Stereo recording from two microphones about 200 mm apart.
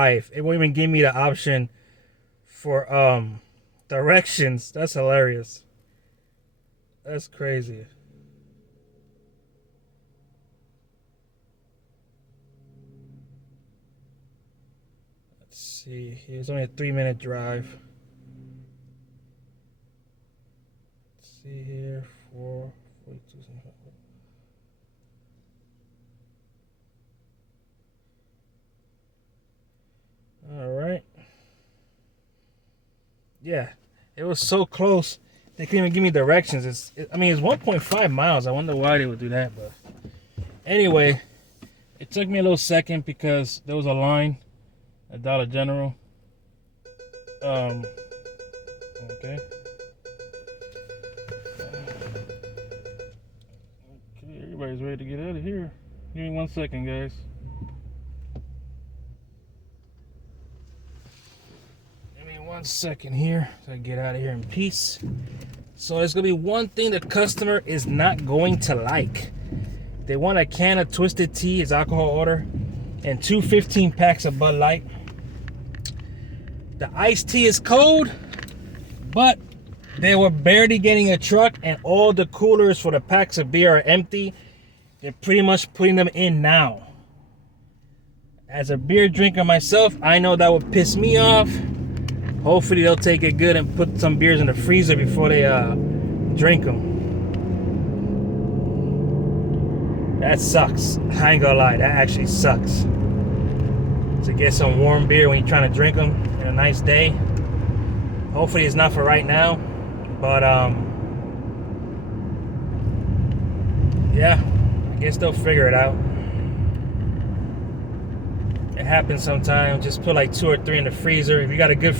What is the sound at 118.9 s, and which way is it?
Speech, 20° right (ahead or behind).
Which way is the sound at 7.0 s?
25° right (ahead or behind).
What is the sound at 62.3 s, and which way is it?
Speech, 20° right (ahead or behind).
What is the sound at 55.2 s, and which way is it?
Speech, 5° left (ahead or behind).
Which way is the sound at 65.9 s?
30° right (ahead or behind).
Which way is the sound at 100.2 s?
25° right (ahead or behind).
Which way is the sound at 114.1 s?
20° right (ahead or behind).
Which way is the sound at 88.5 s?
30° right (ahead or behind).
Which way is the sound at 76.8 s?
20° right (ahead or behind).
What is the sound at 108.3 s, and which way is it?
Speech, 20° right (ahead or behind).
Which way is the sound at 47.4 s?
15° right (ahead or behind).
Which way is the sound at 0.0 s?
20° right (ahead or behind).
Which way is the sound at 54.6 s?
Centre (ahead or behind).